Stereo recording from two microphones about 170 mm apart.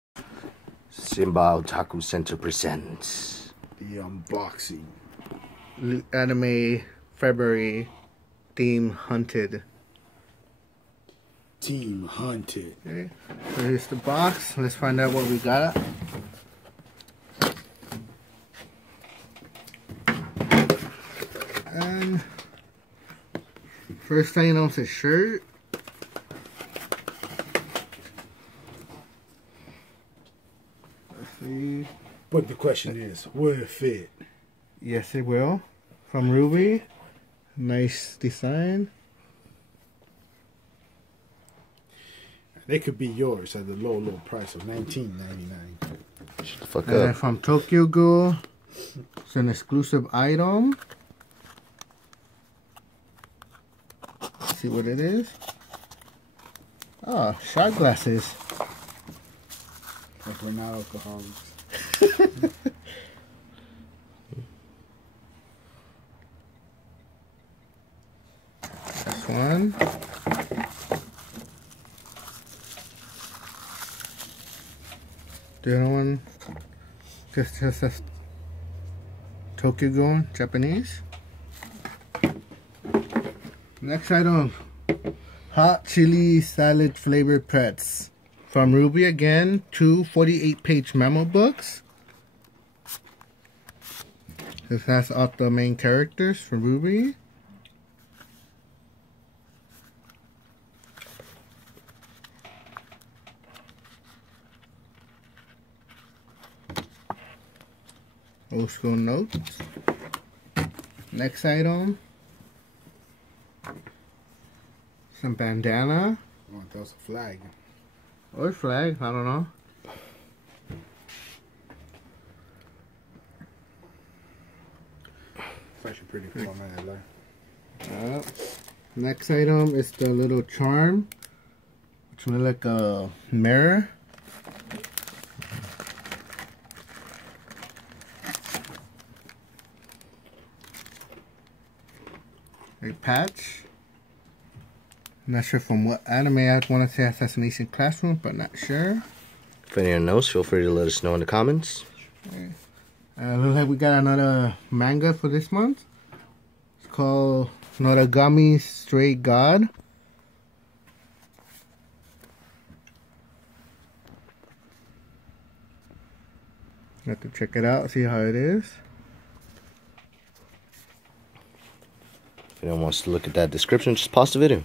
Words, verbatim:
Simba Otaku Center presents the unboxing. Anime February theme hunted. Team hunted. Okay, so here's the box. Let's find out what we got. And first thing you know, it's a shirt. Let's see. But the question is, will it fit? Yes, it will. From Ruby. Nice design. They could be yours at the low, low price of nineteen ninety-nine. Shut the fuck and up. From Tokyo Ghoul, it's an exclusive item. Let's see what it is. Oh, shot glasses. Like we're not alcoholics. This one. The other one just says Tokyo Ghoul, Japanese. Next item, hot chili salad flavored pretz from Ruby again. Two forty-eight page memo books. This has all the main characters from Ruby. Old school notes. Next item. Some bandana. Oh, that was a flag. Or a flag, I don't know. It's actually pretty cool, man. Uh, next item is the little charm, which looks like a mirror. A patch. Not sure from what anime. I want to say Assassination Classroom, but not sure. If anyone knows, feel free to let us know in the comments. Okay. Uh, looks like we got another manga for this month. It's called Noragami Stray God. Have to check it out, see how it is. If anyone wants to look at that description, just pause the video.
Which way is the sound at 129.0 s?
50° left (ahead or behind).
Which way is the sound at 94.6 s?
55° left (ahead or behind).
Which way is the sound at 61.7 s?
50° left (ahead or behind).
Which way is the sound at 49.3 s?
35° left (ahead or behind).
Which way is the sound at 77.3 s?
70° left (ahead or behind).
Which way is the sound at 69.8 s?
5° right (ahead or behind).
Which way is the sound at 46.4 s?
5° left (ahead or behind).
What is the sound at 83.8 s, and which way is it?
Speech, 40° left (ahead or behind).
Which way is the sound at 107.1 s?
5° left (ahead or behind).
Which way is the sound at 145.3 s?
70° left (ahead or behind).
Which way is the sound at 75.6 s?
60° left (ahead or behind).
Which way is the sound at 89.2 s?
50° left (ahead or behind).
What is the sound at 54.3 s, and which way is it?
Scissors, 25° left (ahead or behind).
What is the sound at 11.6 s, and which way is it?
Speech, 30° left (ahead or behind).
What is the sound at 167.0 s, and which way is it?
Speech, 40° left (ahead or behind).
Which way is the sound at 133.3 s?
50° left (ahead or behind).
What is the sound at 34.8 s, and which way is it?
Speech, 40° left (ahead or behind).